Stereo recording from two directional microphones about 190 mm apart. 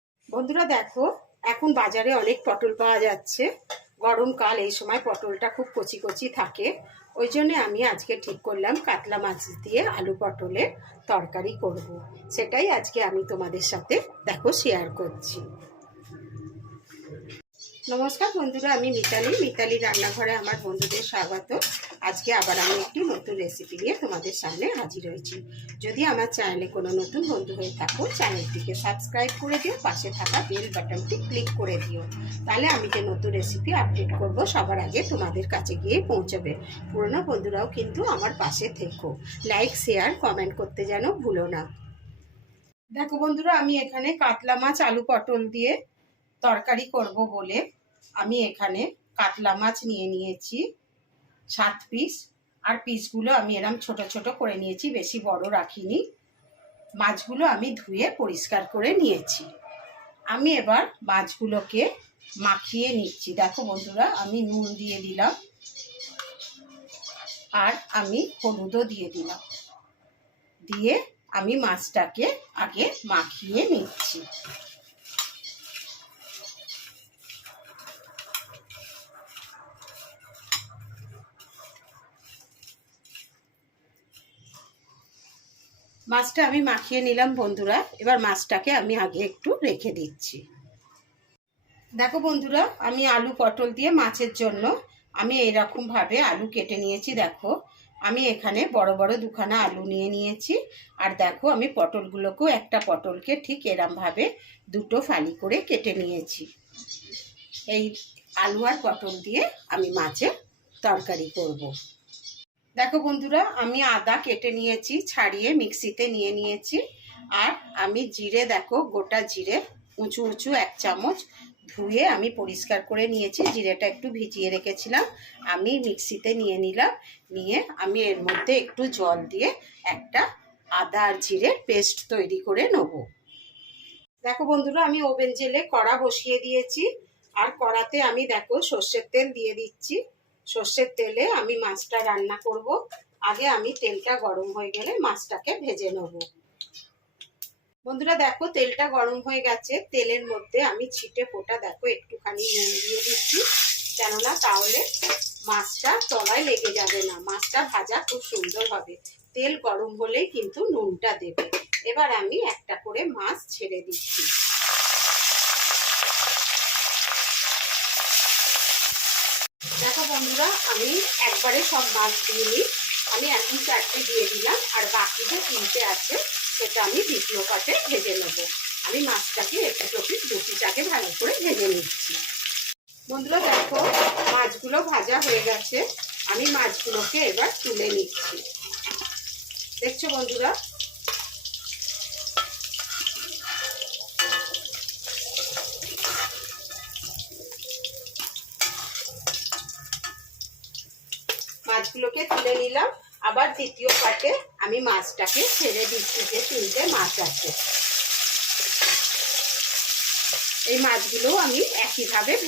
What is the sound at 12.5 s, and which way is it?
Speech, 25° right (ahead or behind).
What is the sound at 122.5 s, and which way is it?
Speech, 60° right (ahead or behind).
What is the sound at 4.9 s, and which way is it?
Speech, 30° right (ahead or behind).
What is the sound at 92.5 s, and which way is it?
Speech, 55° right (ahead or behind).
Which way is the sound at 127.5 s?
55° right (ahead or behind).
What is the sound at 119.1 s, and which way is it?
Speech, 60° right (ahead or behind).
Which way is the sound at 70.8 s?
50° right (ahead or behind).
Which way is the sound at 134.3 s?
30° right (ahead or behind).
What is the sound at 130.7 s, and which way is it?
A woman's voice, 55° right (ahead or behind).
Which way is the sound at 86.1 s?
60° right (ahead or behind).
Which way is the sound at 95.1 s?
55° right (ahead or behind).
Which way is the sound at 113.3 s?
60° right (ahead or behind).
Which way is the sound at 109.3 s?
55° right (ahead or behind).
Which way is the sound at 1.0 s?
25° right (ahead or behind).